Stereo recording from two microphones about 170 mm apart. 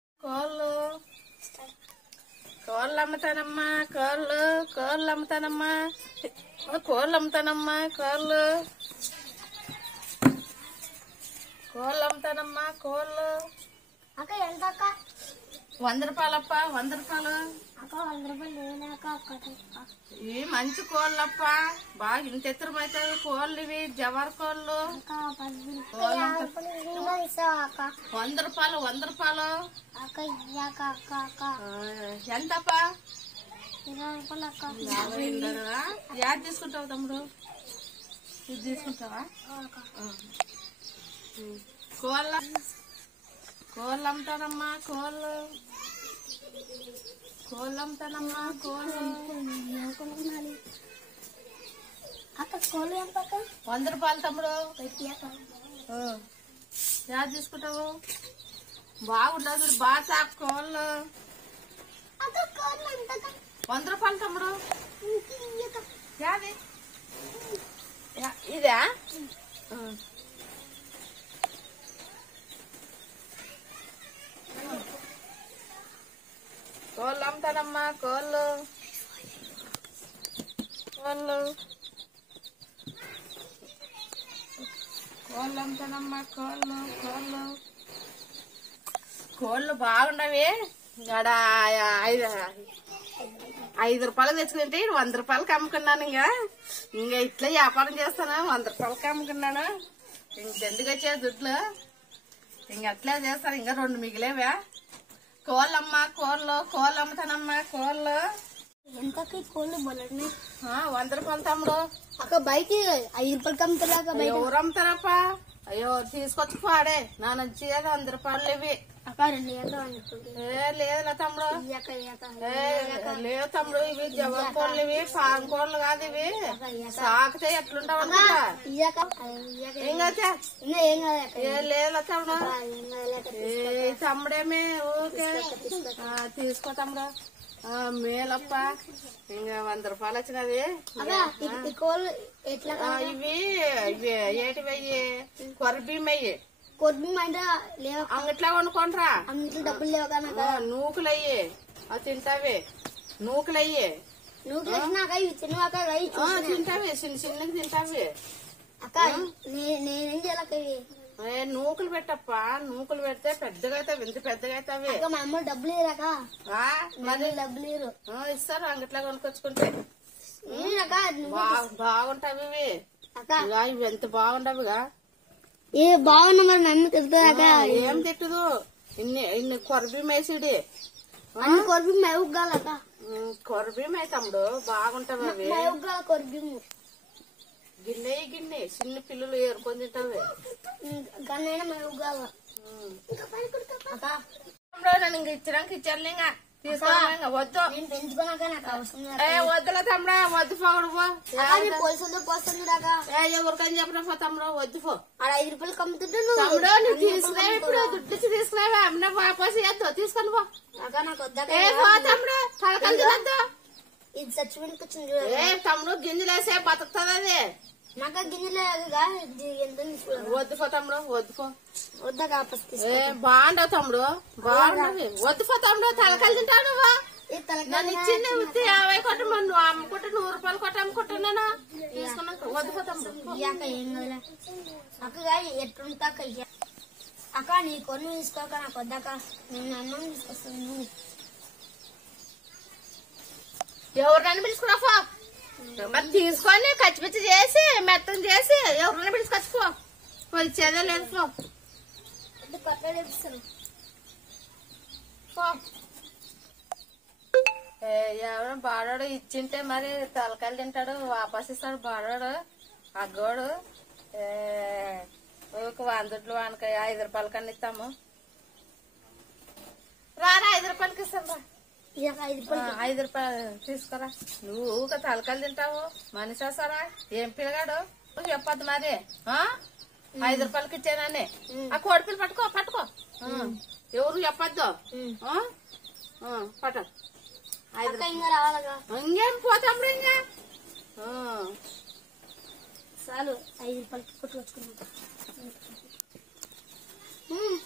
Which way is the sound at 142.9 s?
15° right (ahead or behind).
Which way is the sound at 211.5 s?
15° right (ahead or behind).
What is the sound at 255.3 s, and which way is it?
Speech, centre (ahead or behind).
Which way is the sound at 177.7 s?
25° right (ahead or behind).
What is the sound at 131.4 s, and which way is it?
Speech, 10° right (ahead or behind).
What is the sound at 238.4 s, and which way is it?
A woman's voice, 5° left (ahead or behind).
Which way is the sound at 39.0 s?
Centre (ahead or behind).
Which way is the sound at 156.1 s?
20° right (ahead or behind).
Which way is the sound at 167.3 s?
5° left (ahead or behind).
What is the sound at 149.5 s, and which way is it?
A woman's voice, 20° left (ahead or behind).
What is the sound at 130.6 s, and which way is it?
Speech, 10° left (ahead or behind).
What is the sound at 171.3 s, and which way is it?
Speech, 15° right (ahead or behind).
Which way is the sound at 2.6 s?
Centre (ahead or behind).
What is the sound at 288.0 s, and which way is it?
Speech, 5° left (ahead or behind).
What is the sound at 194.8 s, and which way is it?
Speech, 10° right (ahead or behind).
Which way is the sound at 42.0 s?
Centre (ahead or behind).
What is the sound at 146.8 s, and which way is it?
A woman's voice, 10° left (ahead or behind).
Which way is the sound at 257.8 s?
Centre (ahead or behind).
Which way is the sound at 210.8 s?
20° left (ahead or behind).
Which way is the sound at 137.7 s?
25° right (ahead or behind).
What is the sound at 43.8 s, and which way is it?
Speech, 5° right (ahead or behind).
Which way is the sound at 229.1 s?
Centre (ahead or behind).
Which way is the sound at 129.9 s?
10° right (ahead or behind).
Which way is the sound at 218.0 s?
15° left (ahead or behind).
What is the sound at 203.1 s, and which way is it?
A woman's voice, 20° right (ahead or behind).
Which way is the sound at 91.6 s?
Centre (ahead or behind).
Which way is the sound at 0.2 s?
Centre (ahead or behind).